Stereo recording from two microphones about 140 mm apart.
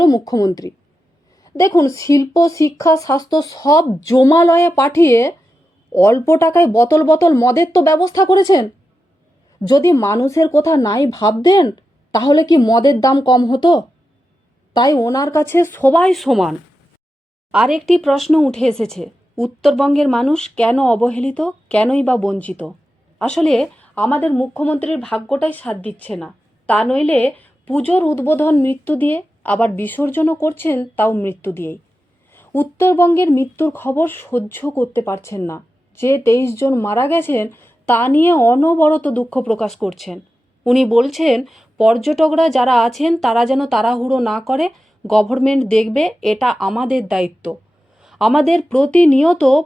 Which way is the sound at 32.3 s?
15° left (ahead or behind).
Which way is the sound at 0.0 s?
25° left (ahead or behind).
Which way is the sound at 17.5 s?
5° right (ahead or behind).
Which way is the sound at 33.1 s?
20° left (ahead or behind).